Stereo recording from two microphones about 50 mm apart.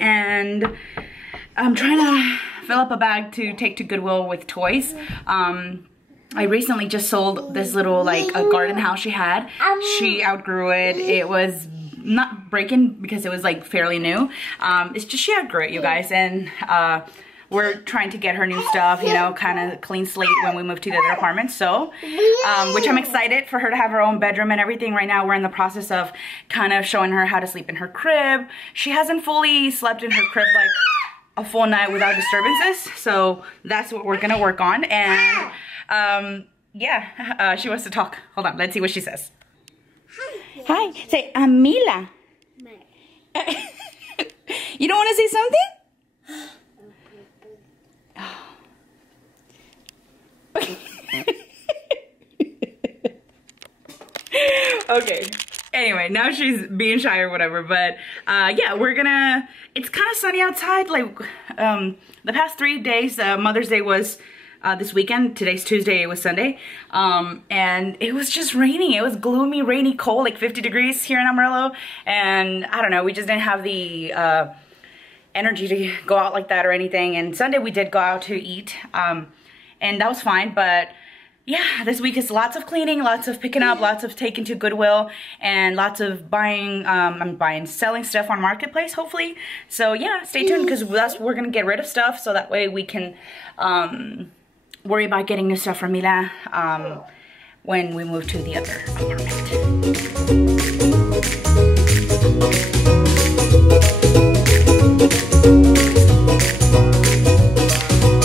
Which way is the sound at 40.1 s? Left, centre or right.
Centre.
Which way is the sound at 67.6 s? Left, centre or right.
Centre.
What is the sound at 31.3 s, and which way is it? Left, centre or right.
Speech, centre.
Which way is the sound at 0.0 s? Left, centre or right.
Centre.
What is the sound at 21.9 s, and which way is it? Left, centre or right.
Speech, centre.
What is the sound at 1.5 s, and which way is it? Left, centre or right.
A woman's voice, centre.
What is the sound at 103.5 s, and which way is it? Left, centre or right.
Music, centre.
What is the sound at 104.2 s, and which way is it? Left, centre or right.
Music, centre.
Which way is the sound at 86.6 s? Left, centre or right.
Centre.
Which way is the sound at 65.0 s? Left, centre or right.
Centre.